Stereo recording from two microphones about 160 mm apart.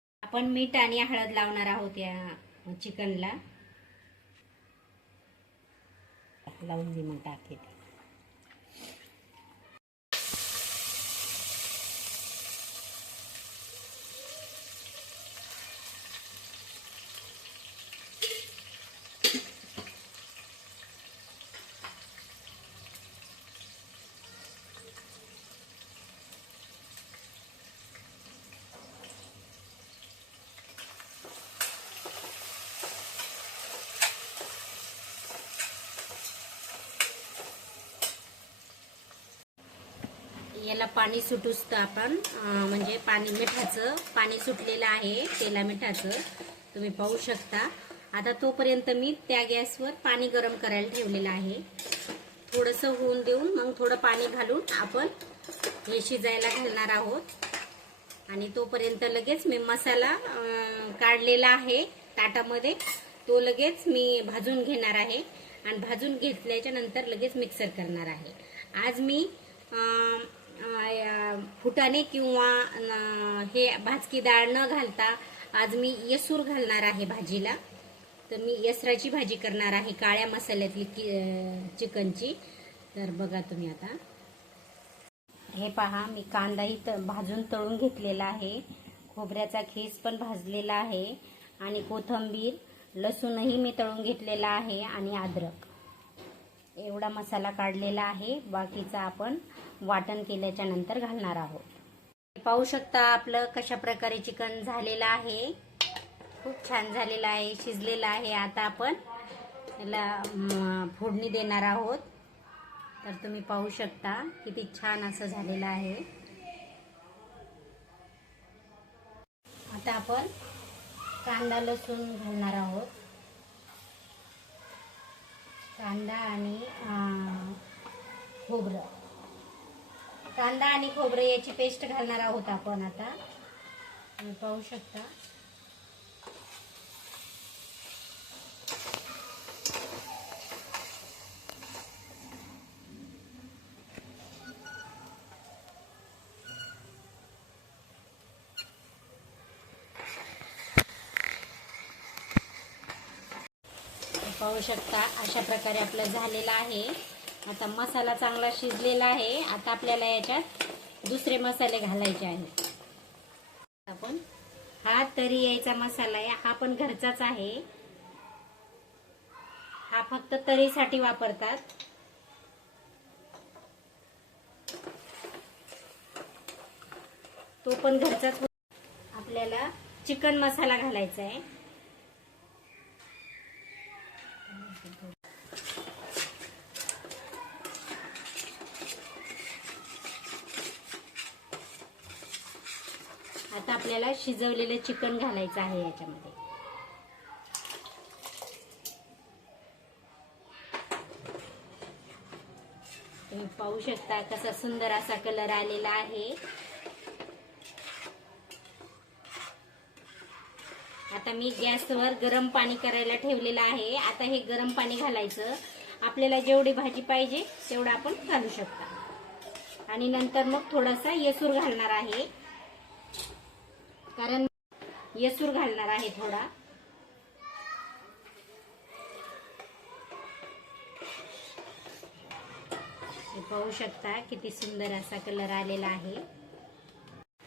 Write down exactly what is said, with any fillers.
आपण मीठ आणि हळद लावणार आहोत या चिकनला. लावून दे मग टाकते ते. याला पाणी सुटूसतं आपण म्हणजे पाणी मिठाचं पाणी सुटलेलं आहे तेला मिठाचं तुम्ही पाहू शकता. आता तोपर्यंत मी त्या गॅसवर पाणी गरम करायला ठेवलेलं आहे. थोडंसं होऊन देऊन मग थोडं पाणी घालून आपण हे शिजायला घालणार आहोत. आणि तोपर्यंत लगेच मी मसाला काढलेला आहे ताटामध्ये तो लगेच मी भाजून घेणार आहे. आणि भाजून घेतल्याच्या नंतर लगेच मिक्सर करणार आहे. आज मी फुटाणे किंवा हे भाजकी डाळ न घालता आज मी येसूर घालणार आहे भाजीला. तर मी येसराची भाजी करणार आहे काळ्या मसाल्यातली चिकनची. तर बघा तुम्ही आता हे पहा मी कांदाही भाजून तळून घेतलेला आहे. खोबऱ्याचा खीस पण भाजलेला आहे आणि कोथिंबीर लसूणही मी तळून घेतलेला आहे आणि अद्रक एवढा मसाला काढलेला आहे. बाकीचा आपण वाटण केल्याच्या नंतर घालणार आहोत. पाहू शकता आपलं कशा प्रकारे चिकन झालेलं आहे. खूप छान झालेलं आहे शिजलेलं आहे. आता आपण याला फोडणी देणार आहोत. तर तुम्ही पाहू शकता किती छान असं झालेलं आहे. आता आपण कांदा लसूण घालणार आहोत. कांदा आणि खोबरं कांदा आणि खोबरं याची पेस्ट घालणार आहोत आपण. आता तुम्ही पाहू शकता पाहू शकता अशा प्रकारे आपलं झालेलं आहे. आता मसाला चांगला शिजलेला आहे. आता आपल्याला याच्यात दुसरे मसाले घालायचे आहेत. आपण हा तरी यायचा मसाला आहे. हा पण घरचाच आहे. हा फक्त तरीसाठी वापरतात. तो पण घरचाच. आपल्याला चिकन मसाला घालायचा आहे. आता आपल्याला शिजवलेलं चिकन घालायचं आहे याच्यामध्ये. तुम्ही पाहू शकता कसा सुंदर असा कलर आलेला आहे. आता मी गॅसवर गरम पाणी करायला ठेवलेलं आहे. आता हे गरम पाणी घालायचं. आपल्याला जेवढी भाजी पाहिजे तेवढं आपण घालू शकता. आणि नंतर मग थोडासा येसूर घालणार आहे कारण येसूर घालणार आहे थोडा. पाहू शकता किती सुंदर असा कलर आलेला आहे.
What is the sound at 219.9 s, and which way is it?
A woman's voice, 40° left (ahead or behind).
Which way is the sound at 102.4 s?
15° left (ahead or behind).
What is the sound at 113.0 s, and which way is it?
A woman's voice, 15° left (ahead or behind).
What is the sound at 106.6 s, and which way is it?
A woman's voice, 15° left (ahead or behind).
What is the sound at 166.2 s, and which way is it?
Speech, 45° left (ahead or behind).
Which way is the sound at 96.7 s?
15° left (ahead or behind).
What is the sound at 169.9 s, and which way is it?
Speech, 40° left (ahead or behind).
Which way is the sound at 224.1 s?
35° left (ahead or behind).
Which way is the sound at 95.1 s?
15° left (ahead or behind).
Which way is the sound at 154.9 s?
35° left (ahead or behind).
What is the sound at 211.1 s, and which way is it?
A woman's voice, 40° left (ahead or behind).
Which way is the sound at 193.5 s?
35° left (ahead or behind).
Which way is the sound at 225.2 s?
45° left (ahead or behind).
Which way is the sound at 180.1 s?
50° left (ahead or behind).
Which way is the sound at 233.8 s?
50° left (ahead or behind).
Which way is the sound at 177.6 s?
45° left (ahead or behind).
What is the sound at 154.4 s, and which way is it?
Stir, 25° left (ahead or behind).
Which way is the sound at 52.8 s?
90° right.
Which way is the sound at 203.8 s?
40° left (ahead or behind).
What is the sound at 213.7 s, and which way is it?
A woman's voice, 35° left (ahead or behind).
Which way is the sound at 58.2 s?
90° right.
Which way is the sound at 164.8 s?
40° left (ahead or behind).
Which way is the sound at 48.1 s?
80° right.